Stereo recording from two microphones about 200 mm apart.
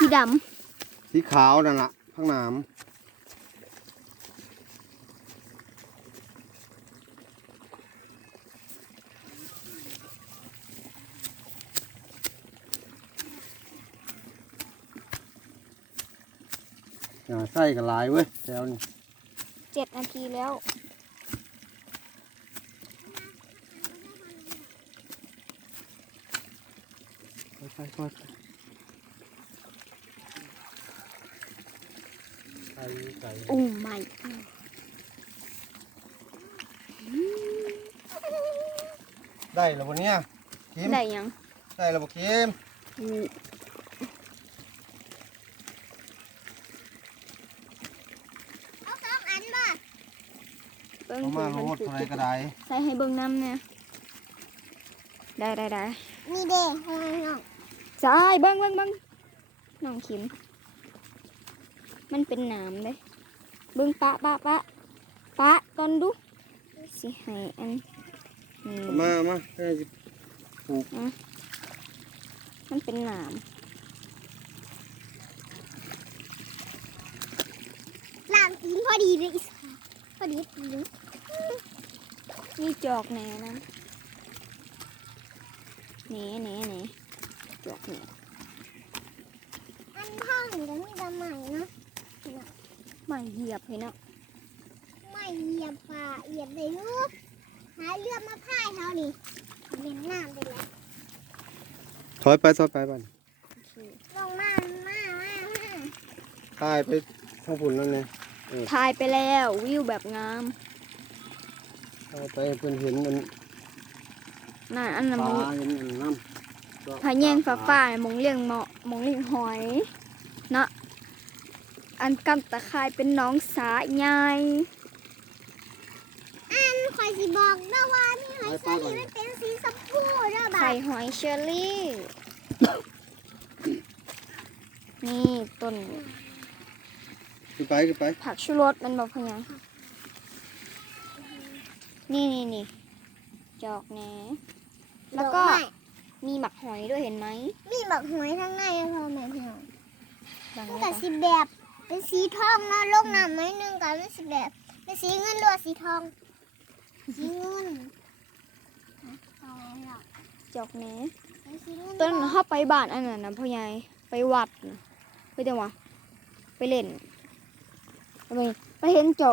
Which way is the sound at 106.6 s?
5° right (ahead or behind).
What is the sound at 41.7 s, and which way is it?
Speech, 25° right (ahead or behind).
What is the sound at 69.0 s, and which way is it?
Speech, 50° right (ahead or behind).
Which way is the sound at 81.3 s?
25° right (ahead or behind).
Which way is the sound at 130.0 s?
40° right (ahead or behind).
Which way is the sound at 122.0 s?
5° left (ahead or behind).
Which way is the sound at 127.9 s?
50° right (ahead or behind).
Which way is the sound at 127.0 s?
30° right (ahead or behind).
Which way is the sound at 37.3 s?
Centre (ahead or behind).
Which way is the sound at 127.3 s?
45° right (ahead or behind).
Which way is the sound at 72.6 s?
10° left (ahead or behind).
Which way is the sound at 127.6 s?
30° right (ahead or behind).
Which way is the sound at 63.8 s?
30° left (ahead or behind).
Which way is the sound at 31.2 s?
50° left (ahead or behind).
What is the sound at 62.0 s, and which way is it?
Speech, 30° left (ahead or behind).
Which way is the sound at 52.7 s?
20° left (ahead or behind).